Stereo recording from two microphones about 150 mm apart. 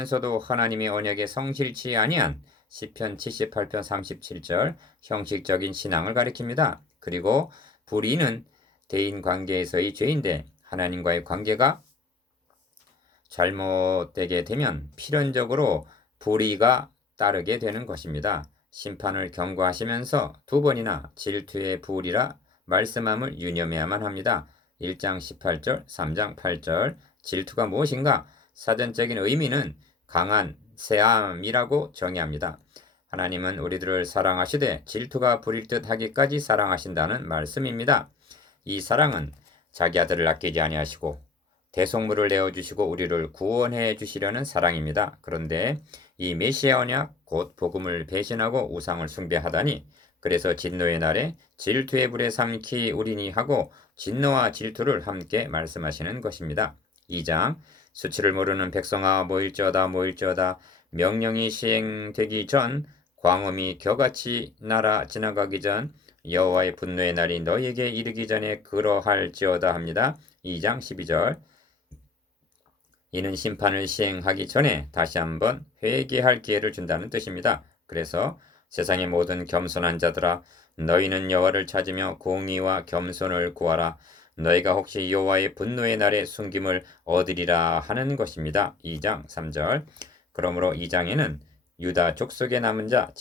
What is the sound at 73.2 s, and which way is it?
Speech, 30° right (ahead or behind).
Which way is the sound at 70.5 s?
30° right (ahead or behind).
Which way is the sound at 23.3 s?
25° right (ahead or behind).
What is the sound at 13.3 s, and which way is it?
Speech, 30° right (ahead or behind).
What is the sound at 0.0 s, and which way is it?
Speech, 30° right (ahead or behind).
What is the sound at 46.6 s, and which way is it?
Speech, 30° right (ahead or behind).